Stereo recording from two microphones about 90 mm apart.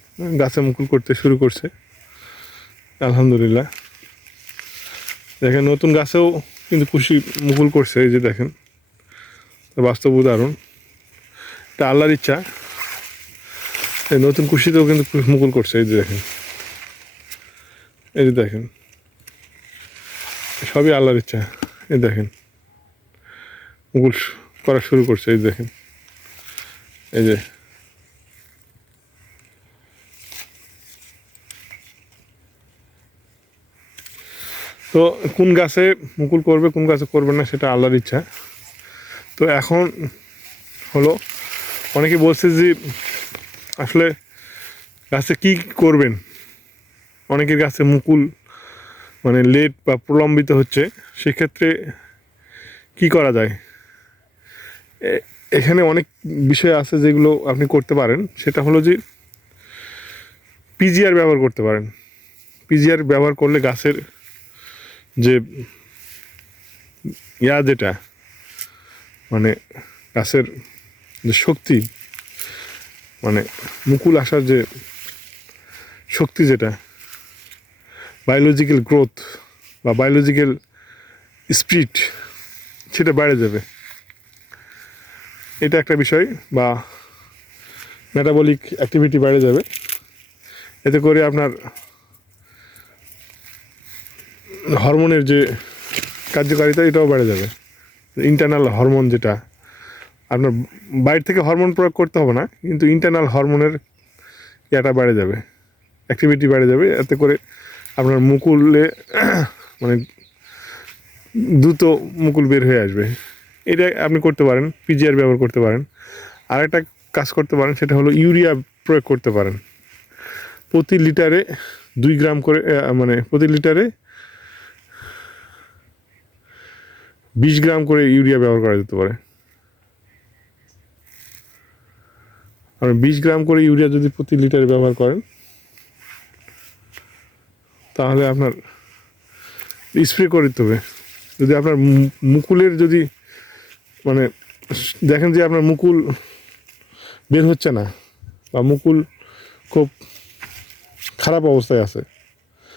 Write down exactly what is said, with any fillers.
গাছে মুকুল করতে শুরু করছে আলহামদুলিল্লাহ। দেখেন নতুন গাছেও কিন্তু কুশি মুকুল করছে, এই যে দেখেন বাস্তব উদাহরণ। এটা আল্লাহর ইচ্ছা, এই নতুন কুশিতেও কিন্তু মুকুল করছে, এই যে দেখেন এই যে দেখেন সবই আল্লাহর ইচ্ছা। এই দেখেন মুকুল করা শুরু করছে, এই দেখেন এই যে তো কোন গাছে মুকুল করবে কোন গাছে করবে না সেটা আল্লাহর ইচ্ছা। তো এখন হলো অনেকে বলছে যে আসলে গাছে কি করবেন, অনেকের গাছে মুকুল মানে লেট বা প্রলম্বিত হচ্ছে, সেক্ষেত্রে কি করা যায়। এখানে অনেক বিষয় আছে যেগুলো আপনি করতে পারেন। সেটা হলো যে পিজিআর ব্যবহার করতে পারেন। পিজিআর ব্যবহার করলে গাছের যে ইয়া যেটা মানে গাছের যে শক্তি মানে মুকুল আসার যে শক্তি যেটা বায়োলজিক্যাল গ্রোথ বা বায়োলজিক্যাল স্পিরিট সেটা বেড়ে যাবে, এটা একটা বিষয়। বা মেটাবলিক অ্যাক্টিভিটি বেড়ে যাবে, এতে করে আপনার হরমোনের যে কার্যকারিতা এটাও বেড়ে যাবে। ইন্টারনাল হরমোন যেটা আপনার বাইরে থেকে হরমোন প্রয়োগ করতে হবে না, কিন্তু ইন্টারনাল হরমোনের ইয়াটা বেড়ে যাবে, অ্যাক্টিভিটি বেড়ে যাবে। এতে করে আপনার মুকুলে মানে দ্রুত মুকুল বের হয়ে আসবে। এটা আপনি করতে পারেন, পিজিআর ব্যবহার করতে পারেন। আর একটা কাজ করতে পারেন, সেটা হলো ইউরিয়া প্রয়োগ করতে পারেন। প্রতি লিটারে দুই গ্রাম করে মানে প্রতি লিটারে বিশ গ্রাম করে ইউরিয়া ব্যবহার করা যেতে পারে। আর বিশ গ্রাম করে ইউরিয়া যদি প্রতি লিটারে ব্যবহার করেন তাহলে আপনার স্প্রে করে দিতে হবে। যদি আপনার মুকুলের যদি মানে দেখেন যে আপনার মুকুল বের হচ্ছে না বা মুকুল খুব খারাপ অবস্থায় আছে,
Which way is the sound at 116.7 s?
40° left (ahead or behind).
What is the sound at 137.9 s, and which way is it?
Speech, 60° left (ahead or behind).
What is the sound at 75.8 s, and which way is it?
Speech, 50° left (ahead or behind).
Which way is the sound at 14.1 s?
25° left (ahead or behind).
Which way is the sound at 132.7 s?
45° left (ahead or behind).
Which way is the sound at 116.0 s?
40° left (ahead or behind).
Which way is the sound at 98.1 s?
30° left (ahead or behind).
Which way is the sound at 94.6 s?
70° left (ahead or behind).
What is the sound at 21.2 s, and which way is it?
Speech, 30° left (ahead or behind).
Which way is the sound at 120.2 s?
35° left (ahead or behind).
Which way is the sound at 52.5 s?
25° left (ahead or behind).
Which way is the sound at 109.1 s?
40° left (ahead or behind).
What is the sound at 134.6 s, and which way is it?
Speech, 90° left.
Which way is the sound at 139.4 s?
65° left (ahead or behind).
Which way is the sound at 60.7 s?
30° left (ahead or behind).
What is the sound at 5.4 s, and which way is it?
Speech, 65° left (ahead or behind).